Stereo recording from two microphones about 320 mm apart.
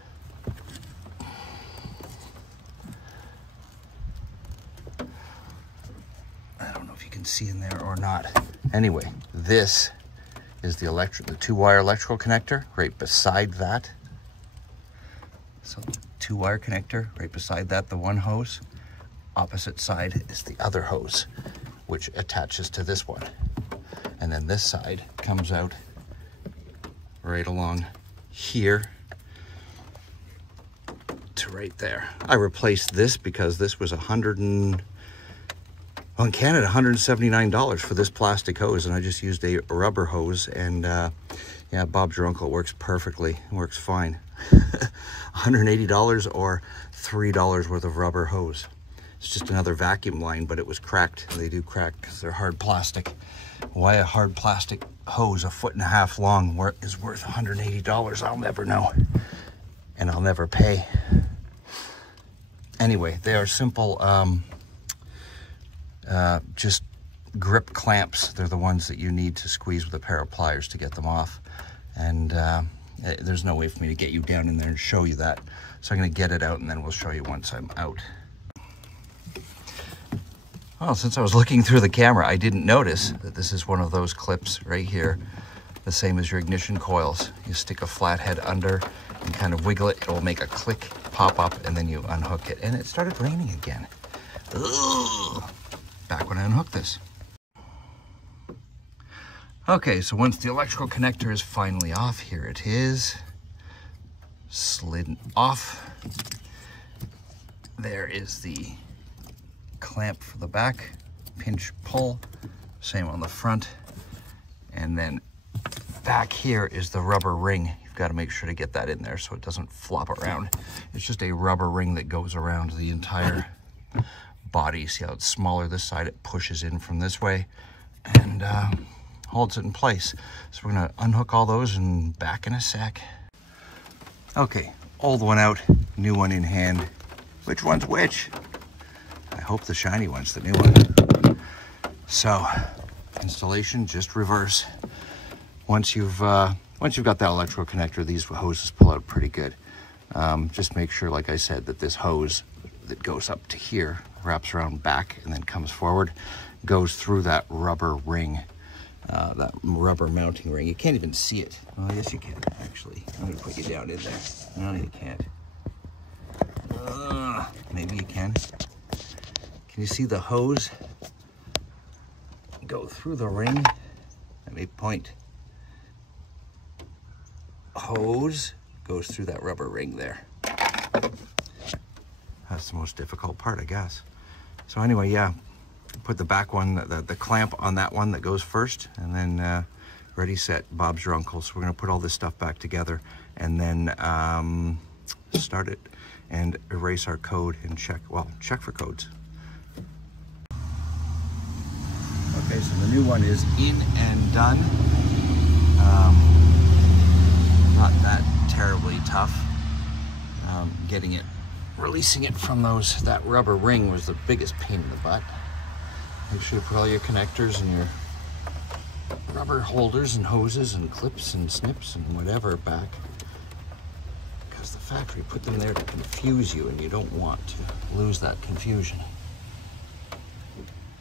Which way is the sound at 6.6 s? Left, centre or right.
Centre.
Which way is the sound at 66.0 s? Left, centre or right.
Centre.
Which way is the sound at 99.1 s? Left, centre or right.
Centre.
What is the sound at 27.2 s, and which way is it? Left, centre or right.
Speech, centre.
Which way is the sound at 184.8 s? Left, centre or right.
Centre.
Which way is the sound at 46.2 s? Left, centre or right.
Centre.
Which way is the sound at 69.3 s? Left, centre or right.
Centre.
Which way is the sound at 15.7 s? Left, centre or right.
Centre.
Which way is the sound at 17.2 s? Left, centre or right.
Centre.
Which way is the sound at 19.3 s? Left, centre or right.
Centre.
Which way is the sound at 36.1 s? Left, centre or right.
Centre.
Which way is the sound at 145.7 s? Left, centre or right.
Centre.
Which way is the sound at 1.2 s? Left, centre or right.
Centre.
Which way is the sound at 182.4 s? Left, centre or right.
Centre.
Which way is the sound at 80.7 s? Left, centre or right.
Centre.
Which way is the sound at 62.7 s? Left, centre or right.
Centre.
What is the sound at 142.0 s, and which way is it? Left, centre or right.
Speech, centre.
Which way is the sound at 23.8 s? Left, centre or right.
Centre.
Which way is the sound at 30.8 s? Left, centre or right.
Centre.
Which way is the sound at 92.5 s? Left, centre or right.
Centre.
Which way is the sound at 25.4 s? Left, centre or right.
Centre.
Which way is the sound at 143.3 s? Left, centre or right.
Centre.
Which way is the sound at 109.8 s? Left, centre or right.
Centre.